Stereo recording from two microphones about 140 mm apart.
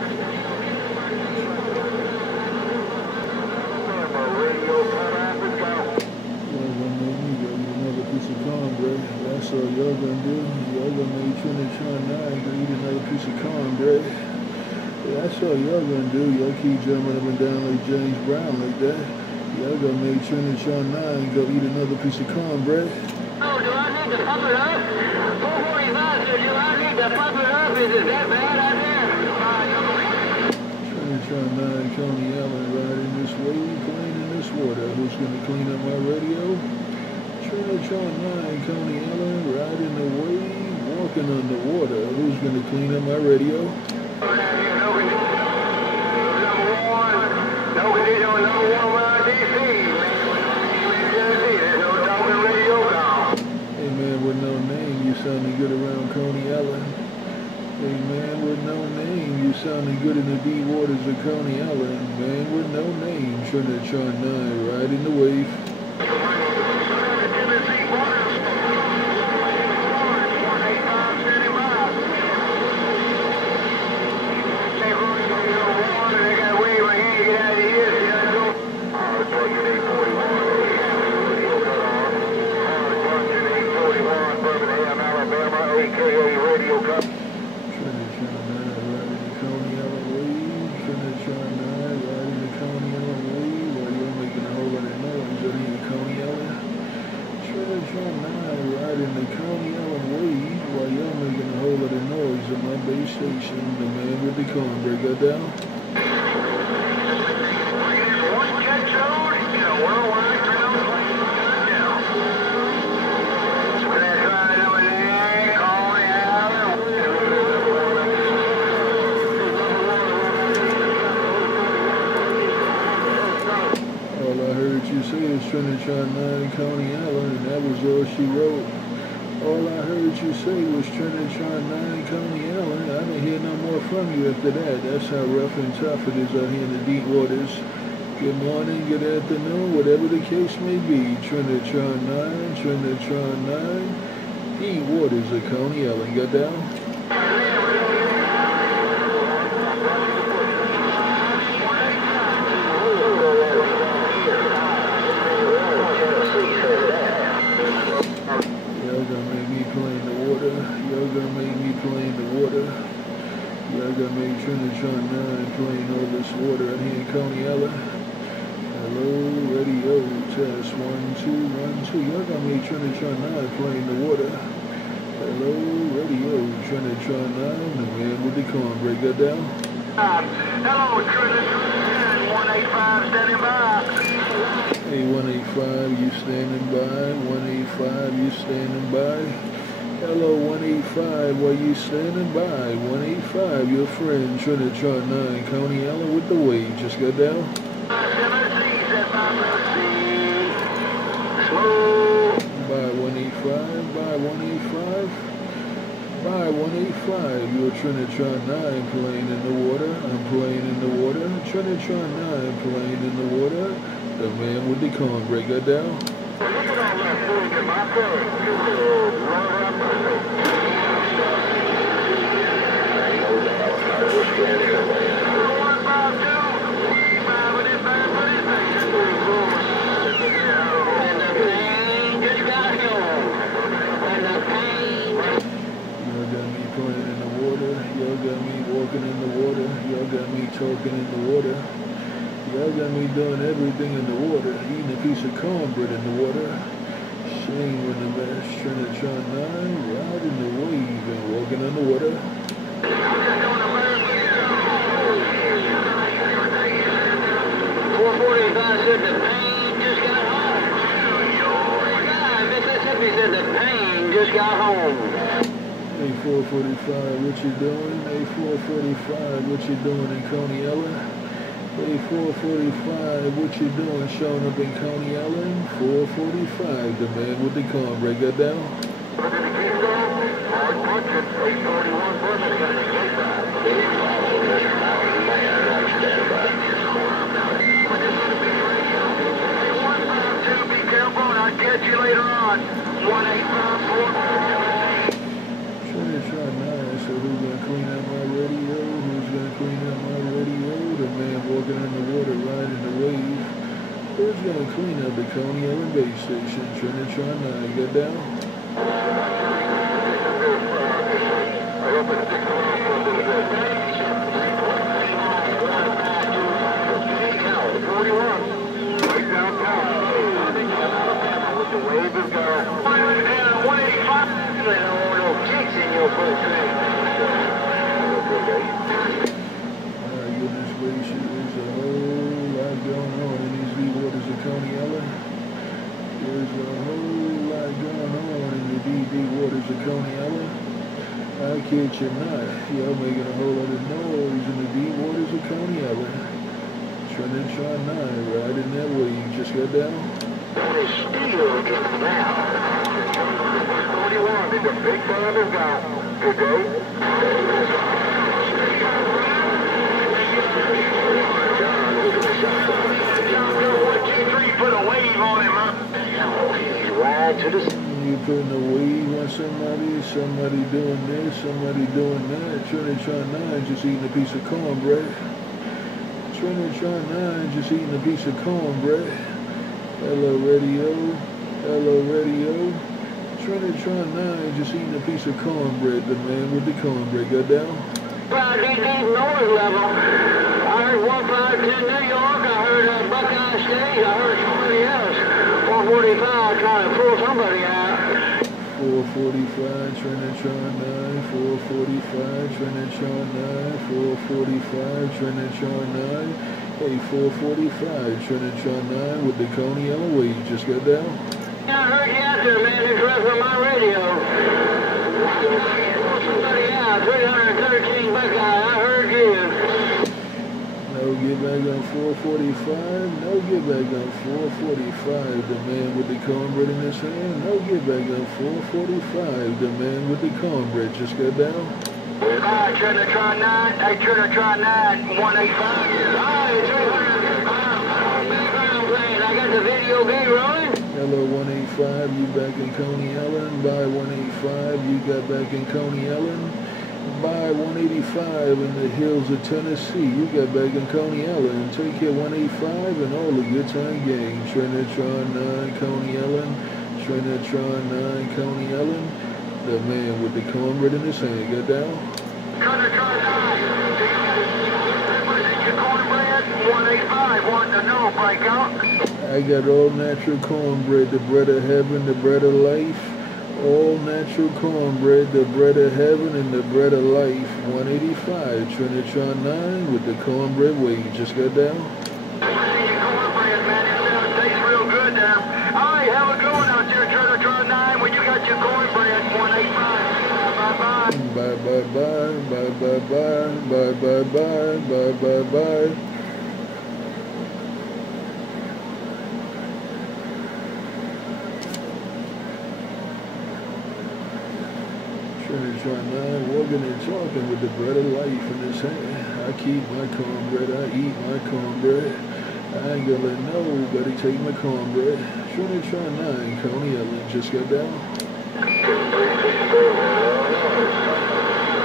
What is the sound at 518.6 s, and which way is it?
Vehicle, 25° right (ahead or behind).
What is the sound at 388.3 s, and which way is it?
Vehicle, 30° right (ahead or behind).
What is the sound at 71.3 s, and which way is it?
Vehicle, 30° right (ahead or behind).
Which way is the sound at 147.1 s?
30° right (ahead or behind).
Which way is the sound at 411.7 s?
30° right (ahead or behind).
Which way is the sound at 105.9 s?
30° right (ahead or behind).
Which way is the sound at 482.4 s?
30° right (ahead or behind).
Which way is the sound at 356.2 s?
30° right (ahead or behind).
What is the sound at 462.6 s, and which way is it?
Vehicle, 30° right (ahead or behind).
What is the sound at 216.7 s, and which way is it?
Vehicle, 25° right (ahead or behind).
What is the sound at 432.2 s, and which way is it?
Vehicle, 25° right (ahead or behind).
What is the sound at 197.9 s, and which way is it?
Vehicle, 25° right (ahead or behind).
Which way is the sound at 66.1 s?
30° right (ahead or behind).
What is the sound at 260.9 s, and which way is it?
Vehicle, 30° right (ahead or behind).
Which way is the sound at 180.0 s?
30° right (ahead or behind).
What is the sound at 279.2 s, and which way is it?
Vehicle, 30° right (ahead or behind).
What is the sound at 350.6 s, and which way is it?
Music, 30° right (ahead or behind).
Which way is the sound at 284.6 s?
30° right (ahead or behind).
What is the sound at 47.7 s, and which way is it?
Music, 30° right (ahead or behind).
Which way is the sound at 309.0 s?
30° right (ahead or behind).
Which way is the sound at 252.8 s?
30° right (ahead or behind).